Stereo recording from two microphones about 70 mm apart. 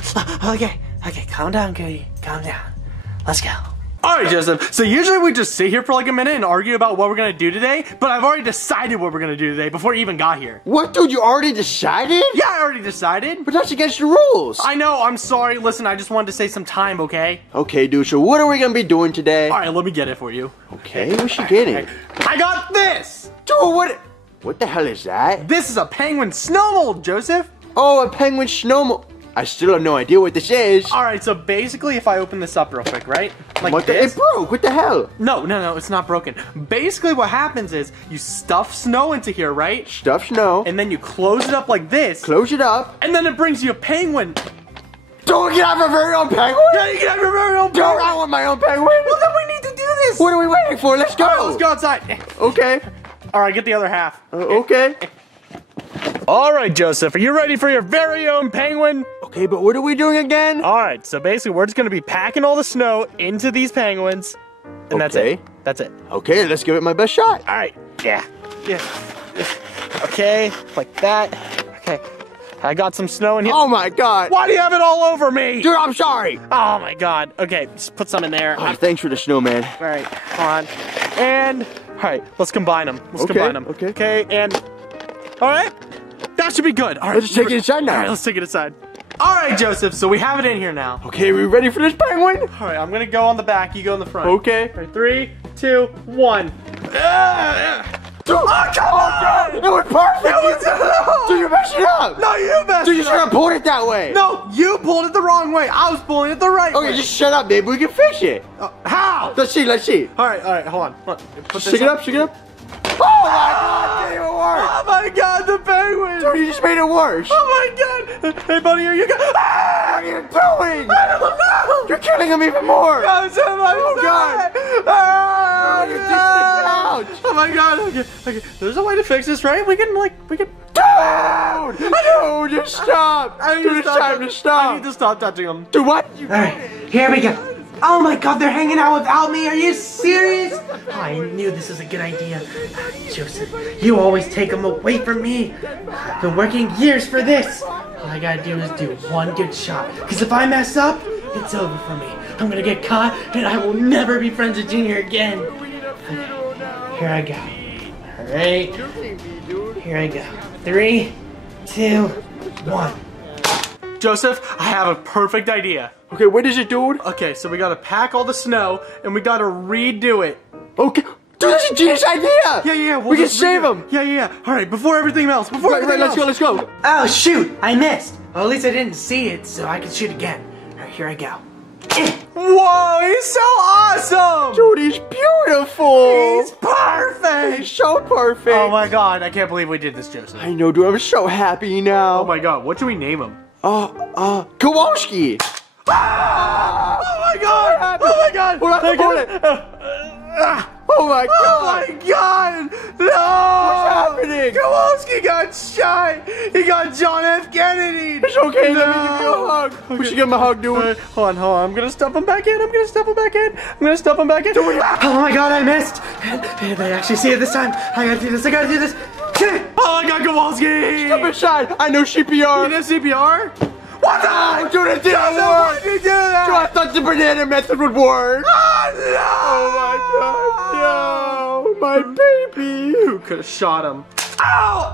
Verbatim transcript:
Okay, okay, calm down, Cody. Calm down. Let's go. Alright, Joseph, so usually we just sit here for like a minute and argue about what we're gonna do today, but I've already decided what we're gonna do today before you even got here. What, dude, you already decided? Yeah, I already decided. But that's against the rules. I know, I'm sorry. Listen, I just wanted to save some time, okay? Okay, dude, so what are we gonna be doing today? Alright, let me get it for you. Okay, what's she getting? I got this! Dude, what? What the hell is that? This is a penguin snow mold, Joseph. Oh, a penguin snow mold. I still have no idea what this is. Alright, so basically if I open this up real quick, right? Like what the, this. It broke, what the hell? No, no, no, it's not broken. Basically what happens is you stuff snow into here, right? Stuff snow. And then you close it up like this. Close it up. And then it brings you a penguin. Don't you have a very own penguin? Yeah, you can have your very own penguin. Don't I want my own penguin? Well, then we need to do this. What are we waiting for? Let's go. All right, let's go outside. Okay. Alright, get the other half. Uh, okay. Alright, Joseph, are you ready for your very own penguin? Okay, but what are we doing again? Alright, so basically we're just going to be packing all the snow into these penguins. And okay. that's it. That's it. Okay, let's give it my best shot. Alright, yeah. Yeah. Okay, like that. Okay. I got some snow in here. Oh my god. Why do you have it all over me? Dude, I'm sorry. Oh my god. Okay, just put some in there. Oh, thanks for the snowman. Alright, come on. And, alright, let's combine them. Let's okay, combine them. Okay. Okay, and, alright. That should be good. All right, let's take it inside now. All right, let's take it inside. All right, Joseph, so we have it in here now. Okay, are we ready for this penguin? All right, I'm going to go on the back. You go in the front. Okay. All right, three, two, one. Ah, Dude, oh, come on! It was perfect! It was, Dude, you messed it up! No, you messed Dude, you it up! You should have pulled it that way! No, you pulled it the wrong way! I was pulling it the right okay, way! Okay, just shut up, babe. We can fix it! Uh, how? Let's see, let's see. Alright, alright, hold on. Hold on. Put shake it up, shake it up. Oh my god, it didn't even work! Oh my god, the penguin! Dude, you just made it worse! Oh my god! Hey buddy, are you good? Ah, what are you doing? I don't know! You're killing him even more! Joseph, I'm oh god! Ah, Dude, no. You're oh my god, okay, okay. There's a way to fix this, right? We can like, we can... Dude! Dude, just stop! I need Dude, it's time to stop! I need to stop touching them. Dude, what? You Alright, here we go. Oh my god, they're hanging out without me. Are you serious? Oh, I knew this was a good idea. Joseph, you always take them away from me. I've been working years for this. All I gotta do is do one good shot. Because if I mess up, it's over for me. I'm gonna get caught and I will never be friends with Junior again. Okay, here I go. Alright. Here I go. Three, two, one. Joseph, I have a perfect idea. Okay, what is it, dude? Okay, so we gotta pack all the snow, and we gotta redo it. Okay. Dude, that's a genius idea! Yeah, yeah, yeah. We'll we can save them! Yeah, yeah, yeah. Alright, before everything else, before right, everything right, let's else. go, let's go. Oh, shoot, I missed. Well, at least I didn't see it, so I can shoot again. Alright, here I go. Whoa, he's so awesome! Dude, he's beautiful! He's perfect! He's so perfect! Oh my god, I can't believe we did this, Joseph. I know, dude, I'm so happy now. Oh my god, what should we name him? Uh, uh, Kowalski! Ah! Oh my god! Oh my god! Hold on, hold it! Uh, oh my god! Oh my god! No! What's happening? Kowalski got shot! He got John F. Kennedy! It's okay, no. Let me give you a hug! Okay. We should give him a hug, dude. Right, hold on, hold on. I'm gonna stuff him back in. I'm gonna stuff him back in. I'm gonna stuff him back in. Oh my god, I missed! They actually see it this time. I gotta do this, I gotta do this. Oh, I got Kowalski! Step aside! I know C P R! You know C P R? What the? Oh, dude, it didn't work! Why did you do that? Dude, I thought the banana method would work! Oh, no! Oh my god, no! My baby! Who could have shot him? Ow!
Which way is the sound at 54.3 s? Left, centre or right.
Left.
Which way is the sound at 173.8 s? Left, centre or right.
Right.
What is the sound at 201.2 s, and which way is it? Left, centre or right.
Speech, right.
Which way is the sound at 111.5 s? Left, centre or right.
Centre.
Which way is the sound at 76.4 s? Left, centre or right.
Right.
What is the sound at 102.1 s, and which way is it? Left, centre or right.
A man's voice, right.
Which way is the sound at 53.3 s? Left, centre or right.
Right.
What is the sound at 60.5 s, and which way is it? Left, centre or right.
Speech, right.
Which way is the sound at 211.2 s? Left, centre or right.
Right.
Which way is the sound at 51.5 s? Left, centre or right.
Right.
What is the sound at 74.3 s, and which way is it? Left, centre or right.
A man's voice, right.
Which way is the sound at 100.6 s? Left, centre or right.
Right.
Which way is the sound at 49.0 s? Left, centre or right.
Right.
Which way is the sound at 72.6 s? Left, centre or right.
Right.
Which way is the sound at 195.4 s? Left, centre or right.
Right.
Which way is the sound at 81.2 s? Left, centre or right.
Right.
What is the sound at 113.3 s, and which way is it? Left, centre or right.
A man's voice, right.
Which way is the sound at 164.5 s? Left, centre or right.
Right.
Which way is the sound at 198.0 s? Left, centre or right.
Right.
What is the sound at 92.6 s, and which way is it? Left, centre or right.
Speech, right.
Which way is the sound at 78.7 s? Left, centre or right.
Centre.